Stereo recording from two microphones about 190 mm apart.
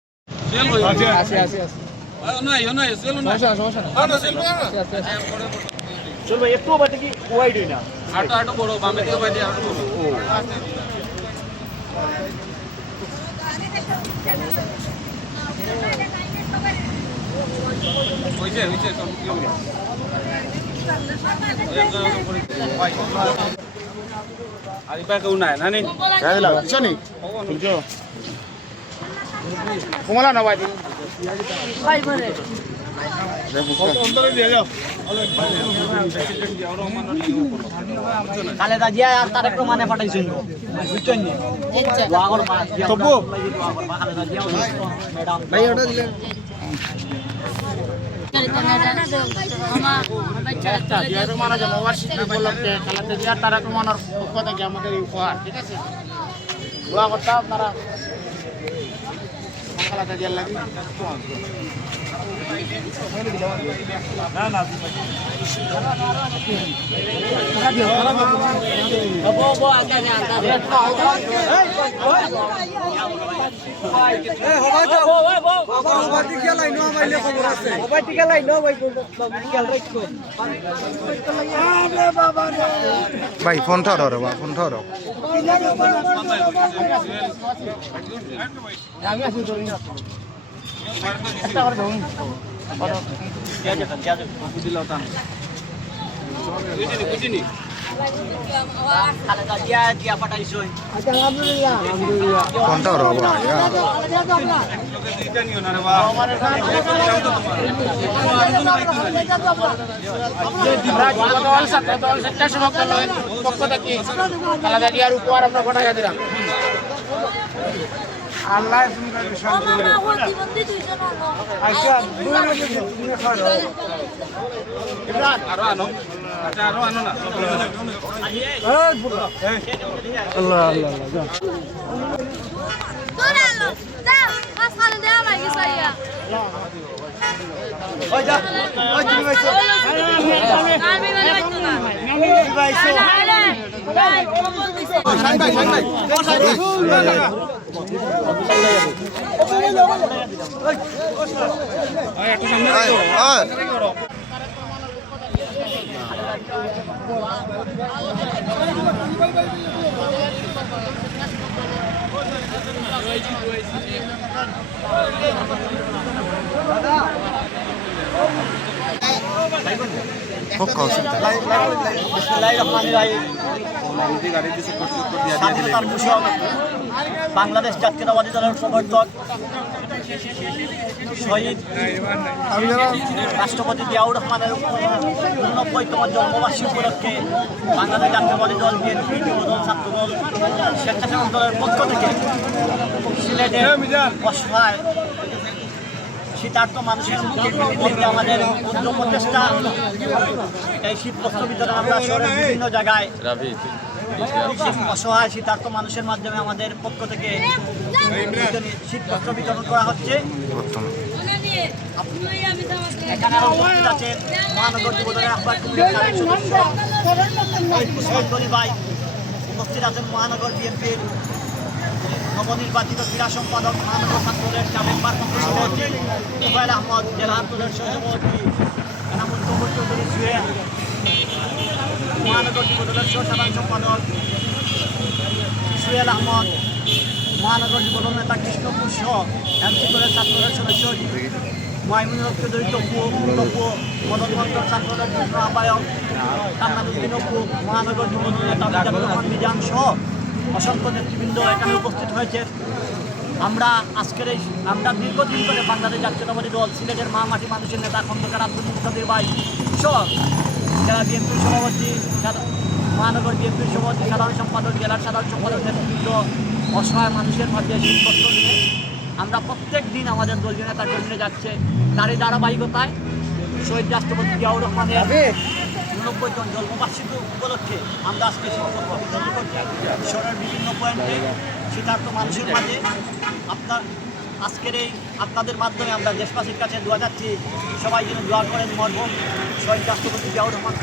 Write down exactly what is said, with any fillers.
আছে আছে আছে নাই নাই সেল না সমস্যা সমস্যা না না সেল না আছে আছে চল ভাই একটু বাটে কি ওয়াইড হই না আটো আটো বড় বামে দিকে বাইরে আটো বড় ও হইছে হইছে সব কি হবে আরে পাকে উনায় না নি হ্যাঁ লাগছ নি বুঝছো কমলা না ভাই ভাই করে অন্তরে দিয়ে যাও কালে দাজিয়া আর তার একটু মানে পাঠাইছিল বুঝছেন নি আগর মা তবু কালে দাজিয়া ম্যাডাম ভাই ওটা দিলে আমাদের উপহার ঠিক আছে দোয়া করতে আপনারা ভাই ফোনটা ধরো বা ফোন ধরো আমি আসি ধরি না একটা করে ধরুন क्या क्या क्या बुद्धि लाता है कुछ नहीं कुछ नहीं खाला का दिया दिया पटाई सोई अच्छा alhamdulillah alhamdulillah कौन सा रहा है यार इतना नहीं होना रे वाह हमारे साथ कौन सा कौन सा टेस्ट मत कर लो पक्का तक की खाला का दिया ऊपर अपना पटा के दिला আল্লাহ সুন্দর শান্তি করে আচ্ছা দুই মিনিট তুমি খাও ইমরান আরো আনো আচ্ছা আরো আনো না এই বুড়া আল্লাহ আল্লাহ যা দৌড়ালো যাও আসলে দেওয়া লাগি সাইয়া ওই যা ওই তুমি বাইছো আমি বাইছো না আমি বাইছো ভাই ও বলতিছে শান ভাই শান ভাই ও শান ভাই বাংলাদেশ জাতীয়তাবাদী দলের সমর্থক শহীদ রাষ্ট্রপতি জিয়াউর রহমানের উননব্বইতম জন্মবার্ষিকী উপলক্ষে বাংলাদেশ জাতীয়তাবাদী দল বিএনপি যুবদল ছাত্রদল স্বেচ্ছাসেবক দলের পক্ষ থেকে সিলেটের অসহায় শীতার্থ মানুষের মধ্যে আমাদের ক্ষুদ্র প্রচেষ্টা এই শীত বস্ত্র বিতরণ আমরা শহরের বিভিন্ন জায়গায় অসহায় শীতার্থ মানুষের মাধ্যমে আমাদের পক্ষ থেকে শীত বস্ত্র বিতরণ করা হচ্ছে। এখানে উপস্থিত আছেন মহানগর যুবদলের আহ্বায়ক সদস্য ভাই, উপস্থিত আছেন মহানগর বিএনপির নবনির্বাচিত ক্রীড়া সম্পাদক মহানগর ছাত্রদলের সাবেক ভারপ্রাপ্ত সভাপতি তোফায়েল আহমদ, জেলা আন্দোলনের সহসভাপতি এনামুল কবুল চৌধুরী সুহেল, মহানগর যুবদলের সহ সাধারণ সম্পাদক সুহেল আহমদ, মহানগর যুবদল নেতা কৃষ্ণপুর সহ এমসি দলের ছাত্রদলের সদস্য মাইমুনুল হক চৌধুরী তপু তপু মদন মন্ত্রক ছাত্রদলের যুগ্ম আহ্বায়ক কান্নাদুদ্দিন অপু, মহানগর যুবদল নেতা মিজানুর রহমান মিজান সহ অসংখ্য নেতৃবৃন্দ এখানে উপস্থিত হয়েছে। আমরা আজকের এই আমরা দীর্ঘদিন ধরে বাংলাদেশ জাতীয়তাবাদী দল সিলেটের মহামাটি মানুষের নেতা খন্দকার আব্দুল মুক্তাদির ভাই সহ জেলা বিএনপির সভাপতি মহানগর বিএনপির সভাপতি সাধারণ সম্পাদক জেলার সাধারণ সম্পাদক নেতৃবৃন্দ অসহায় মানুষের মধ্যে শীতবস্ত্র নিয়ে আমরা প্রত্যেক দিন আমাদের দলীয় নেতা কর্মীরা যাচ্ছে। তারই ধারাবাহিকতায় শহীদ রাষ্ট্রপতি জিয়াউর রহমানের উননব্বইতম জন্মবার্ষিকী উপলক্ষে আমরা আজকে শীতবস্ত্র বিতরণ করছি শহরের বিভিন্ন পয়েন্টে শীতার্থ মানুষের মাঝে। আপনার আজকের এই আপনাদের মাধ্যমে আমরা দেশবাসীর কাছে দোয়া যাচ্ছি, সবাই যেন দোয়া করেন মরহুম শহীদ রাষ্ট্রপতি জিয়াউর রহমান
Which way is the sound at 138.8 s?
30° right (ahead or behind).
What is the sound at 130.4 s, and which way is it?
A man's voice, 20° left (ahead or behind).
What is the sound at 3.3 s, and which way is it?
A man's voice, 35° left (ahead or behind).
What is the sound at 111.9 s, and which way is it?
Speech, 10° right (ahead or behind).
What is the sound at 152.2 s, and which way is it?
Speech, 40° right (ahead or behind).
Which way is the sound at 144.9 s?
Centre (ahead or behind).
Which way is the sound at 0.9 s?
10° right (ahead or behind).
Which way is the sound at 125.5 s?
5° left (ahead or behind).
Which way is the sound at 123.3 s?
15° left (ahead or behind).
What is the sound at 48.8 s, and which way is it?
Speech, 40° left (ahead or behind).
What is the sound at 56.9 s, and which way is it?
Speech, centre (ahead or behind).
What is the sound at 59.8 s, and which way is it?
Speech, 5° right (ahead or behind).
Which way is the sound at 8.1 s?
Centre (ahead or behind).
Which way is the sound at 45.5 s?
50° right (ahead or behind).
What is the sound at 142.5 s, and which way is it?
Speech, 5° right (ahead or behind).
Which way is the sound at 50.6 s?
10° right (ahead or behind).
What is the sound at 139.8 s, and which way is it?
Speech, 35° left (ahead or behind).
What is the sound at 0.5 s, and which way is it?
A man's voice, 5° left (ahead or behind).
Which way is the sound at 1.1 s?
45° left (ahead or behind).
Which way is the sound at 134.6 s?
25° left (ahead or behind).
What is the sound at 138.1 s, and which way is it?
Speech, 5° right (ahead or behind).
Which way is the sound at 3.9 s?
20° left (ahead or behind).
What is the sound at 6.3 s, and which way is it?
Speech, 35° right (ahead or behind).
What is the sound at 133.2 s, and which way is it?
A child's voice, centre (ahead or behind).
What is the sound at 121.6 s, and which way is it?
A man's voice, 25° left (ahead or behind).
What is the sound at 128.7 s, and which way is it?
A man's voice, 25° left (ahead or behind).